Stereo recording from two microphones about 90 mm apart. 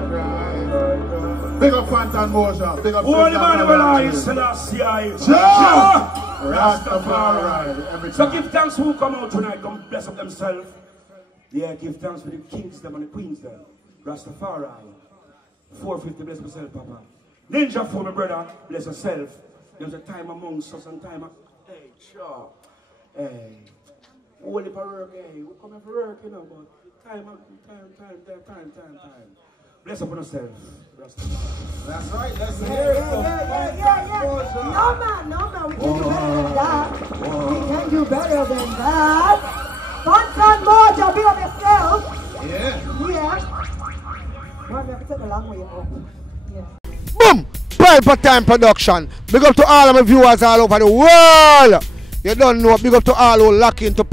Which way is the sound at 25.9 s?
25° right (ahead or behind).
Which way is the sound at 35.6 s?
40° right (ahead or behind).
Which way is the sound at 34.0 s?
25° right (ahead or behind).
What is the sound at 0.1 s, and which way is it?
Music, 45° right (ahead or behind).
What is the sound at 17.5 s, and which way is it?
Speech, 35° right (ahead or behind).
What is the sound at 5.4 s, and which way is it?
Speech, 30° right (ahead or behind).